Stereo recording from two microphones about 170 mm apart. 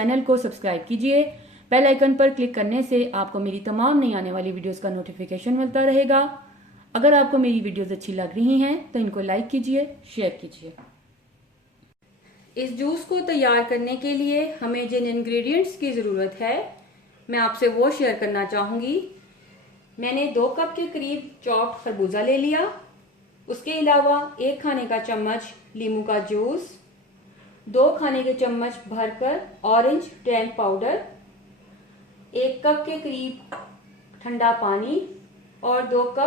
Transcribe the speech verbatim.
Channel को subscribe कीजिए। Bell icon पर क्लिक करने से आपको मेरी तमाम नई आने वाली वीडियोस का नोटिफिकेशन मिलता रहेगा। अगर आपको मेरी वीडियोस अच्छी लग रही हैं तो इनको लाइक कीजिए, शेयर कीजिए। इस जूस को तैयार करने के लिए हमें जिन इंग्रेडिएंट्स की जरूरत है मैं आपसे वो शेयर करना चाहूंगी। मैंने दो कप के करीब चॉप्ड खरबूजा ले लिया। उसके अलावा एक खाने का चम्मच लीमू का जूस, दो खाने के चम्मच भरकर ऑरेंज टैंग पाउडर, एक कप के करीब ठंडा पानी और दो कप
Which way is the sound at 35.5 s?
45° left (ahead or behind).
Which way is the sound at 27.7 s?
40° left (ahead or behind).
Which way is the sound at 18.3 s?
65° left (ahead or behind).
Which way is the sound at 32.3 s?
40° left (ahead or behind).